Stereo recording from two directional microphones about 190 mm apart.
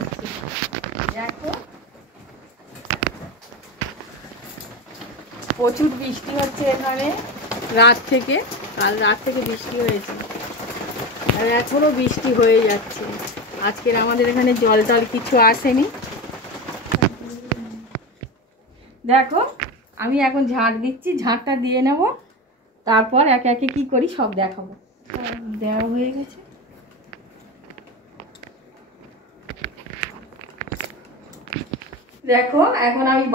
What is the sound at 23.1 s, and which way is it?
Speech, 35° right (ahead or behind).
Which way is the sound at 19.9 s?
10° right (ahead or behind).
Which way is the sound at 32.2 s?
15° right (ahead or behind).